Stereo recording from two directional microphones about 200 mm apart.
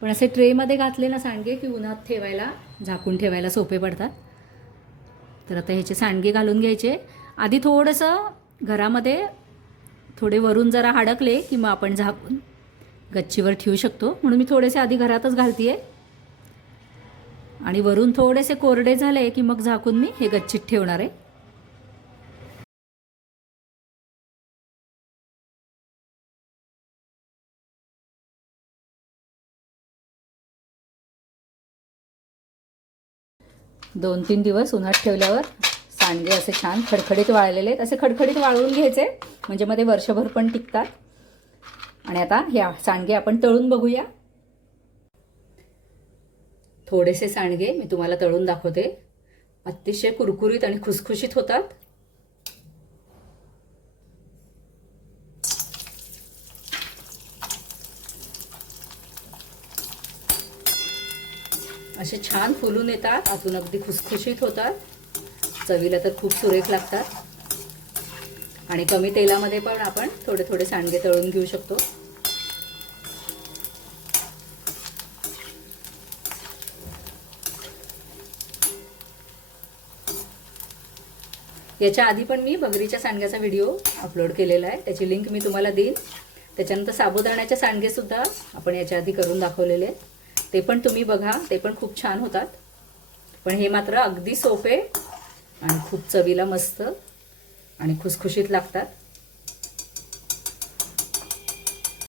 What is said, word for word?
पण असे ट्रेमध्ये घातले ना सांडगे की उन्हात ठेवायला, झाकून ठेवायला सोपे पडतात. तर आता ह्याचे सांडगे घालून घ्यायचे. आधी थोडंसं घरामध्ये थोडे वरून जरा हडकले की मग आपण झाकून गच्चीवर ठेवू शकतो, म्हणून मी थोडेसे आधी घरातच घालते आहे. आणि वरून थोडेसे कोरडे झाले की मग झाकून मी हे गच्चीत ठेवणार आहे. दोन तीन दिवस उन्हात ठेवल्यावर सांडगे असे छान खडखडीत वाळलेले आहेत. असे खडखडीत वाळवून घ्यायचे म्हणजे मध्ये वर्षभर पण टिकतात. आणि आता ह्या सांडगे आपण तळून बघूया. थोडेसे सांडगे मी तुम्हाला तळून दाखवते. अतिशय कुरकुरीत आणि खुसखुशीत होतात. असे छान फुलून येतात, आतून अगदी खुसखुशीत होतात. चवीला तर खूप सुरेख लागतात. आणि कमी तेलामध्ये पण आपण थोडे थोडे सांडगे तळून घेऊ शकतो. याच्या आधी पण मी बगरीच्या सांडग्याचा व्हिडिओ अपलोड केलेला आहे, त्याची लिंक मी तुम्हाला देईन. त्याच्यानंतर साबुदाण्याचे सांडगे सुद्धा आपण याच्या आधी करून दाखवलेले आहेत, ते पण तुम्ही बघा, ते पण खूप छान होतात. पण हे मात्र अगदी सोपे आणि खूप चवीला मस्त आणि खुसखुशीत लागतात.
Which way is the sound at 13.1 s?
60° right (ahead or behind).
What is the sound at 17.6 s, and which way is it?
A woman's voice, 60° right (ahead or behind).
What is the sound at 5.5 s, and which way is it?
A woman's voice, 60° right (ahead or behind).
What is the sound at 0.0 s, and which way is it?
A woman's voice, 40° right (ahead or behind).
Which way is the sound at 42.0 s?
20° right (ahead or behind).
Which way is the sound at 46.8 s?
40° right (ahead or behind).